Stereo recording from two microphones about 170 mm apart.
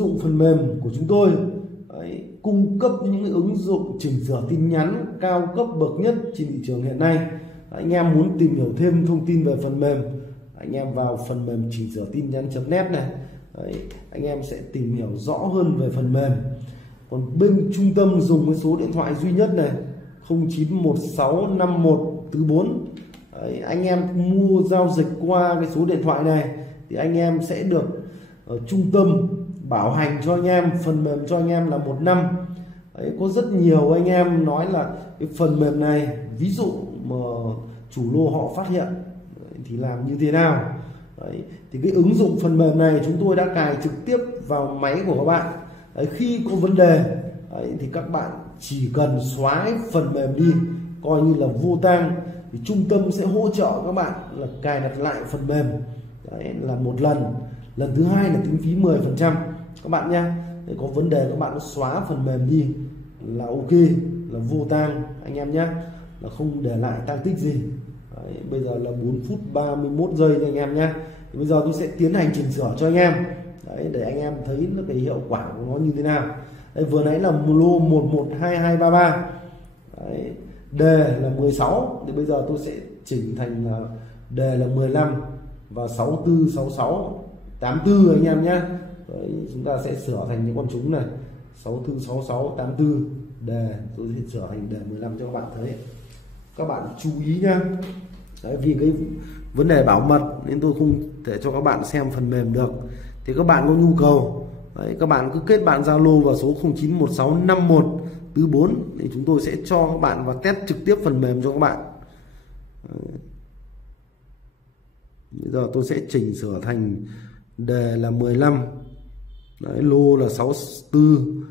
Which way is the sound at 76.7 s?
40° left (ahead or behind).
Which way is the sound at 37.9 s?
35° left (ahead or behind).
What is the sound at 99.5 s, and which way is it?
A man's voice, 85° left.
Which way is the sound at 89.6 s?
40° left (ahead or behind).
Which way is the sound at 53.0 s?
40° left (ahead or behind).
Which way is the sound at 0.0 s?
35° left (ahead or behind).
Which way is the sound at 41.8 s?
40° left (ahead or behind).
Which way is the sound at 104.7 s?
90° left.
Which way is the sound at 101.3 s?
90° left.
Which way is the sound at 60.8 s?
35° left (ahead or behind).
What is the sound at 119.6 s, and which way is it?
Speech, 90° left.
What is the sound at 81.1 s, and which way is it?
A man's voice, 40° left (ahead or behind).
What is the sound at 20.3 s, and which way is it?
A man's voice, 40° left (ahead or behind).